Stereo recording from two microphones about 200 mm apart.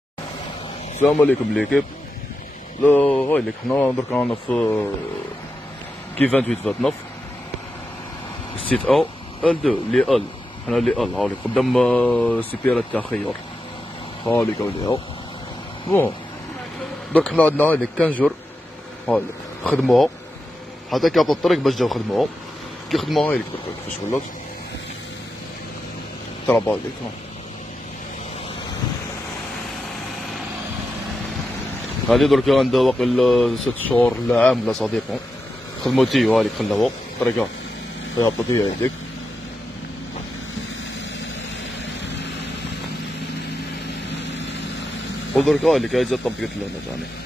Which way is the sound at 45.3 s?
Centre (ahead or behind).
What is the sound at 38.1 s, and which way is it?
Speech, 20° left (ahead or behind).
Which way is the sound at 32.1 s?
Centre (ahead or behind).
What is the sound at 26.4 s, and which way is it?
Speech, 10° left (ahead or behind).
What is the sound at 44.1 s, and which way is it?
Vehicle, 60° left (ahead or behind).